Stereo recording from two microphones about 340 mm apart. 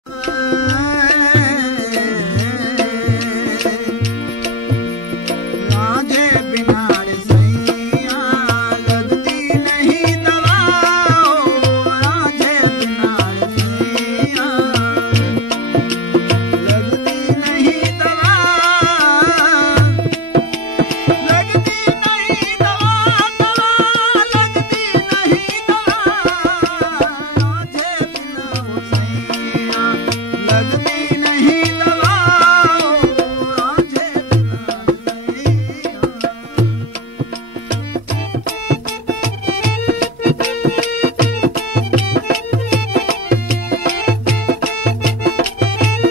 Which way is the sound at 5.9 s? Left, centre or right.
Left.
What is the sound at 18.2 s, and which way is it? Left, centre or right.
Music, left.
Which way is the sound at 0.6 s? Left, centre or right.
Left.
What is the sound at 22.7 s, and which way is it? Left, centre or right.
Music, left.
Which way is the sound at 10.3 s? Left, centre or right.
Left.